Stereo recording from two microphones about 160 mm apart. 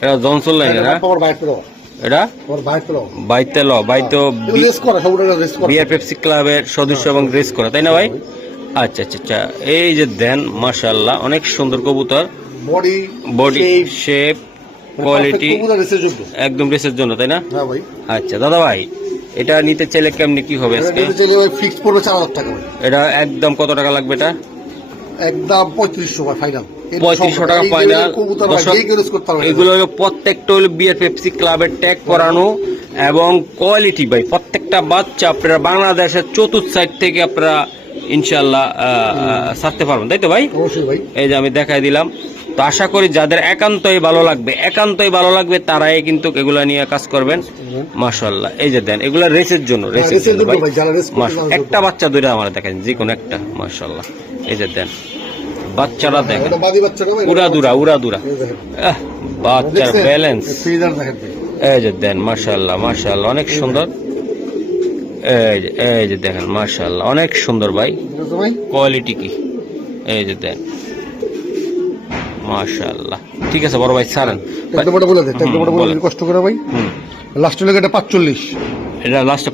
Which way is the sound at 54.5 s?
15° right (ahead or behind).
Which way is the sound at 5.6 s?
15° right (ahead or behind).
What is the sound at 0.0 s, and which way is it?
A man's voice, 5° right (ahead or behind).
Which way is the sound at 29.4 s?
25° right (ahead or behind).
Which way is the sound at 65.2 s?
15° right (ahead or behind).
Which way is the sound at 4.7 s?
45° left (ahead or behind).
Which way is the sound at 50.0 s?
60° left (ahead or behind).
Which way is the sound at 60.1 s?
10° right (ahead or behind).